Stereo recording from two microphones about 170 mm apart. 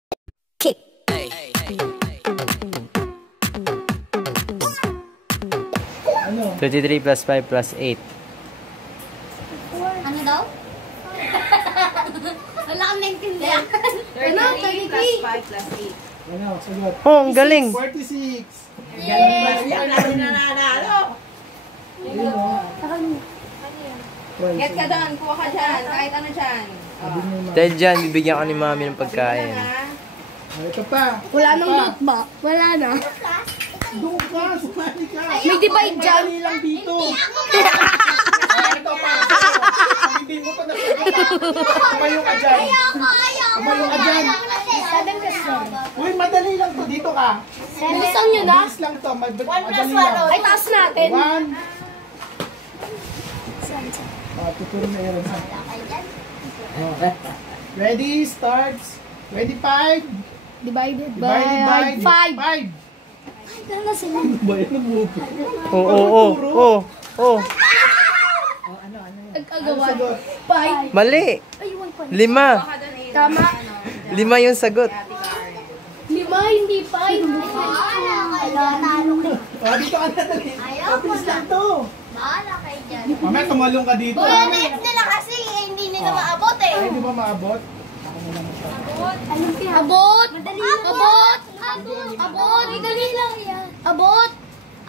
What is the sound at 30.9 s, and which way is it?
A child's voice, 50° right (ahead or behind).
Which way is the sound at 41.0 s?
Centre (ahead or behind).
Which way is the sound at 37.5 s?
5° right (ahead or behind).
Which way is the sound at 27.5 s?
Centre (ahead or behind).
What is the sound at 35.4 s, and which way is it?
A woman's voice, 65° right (ahead or behind).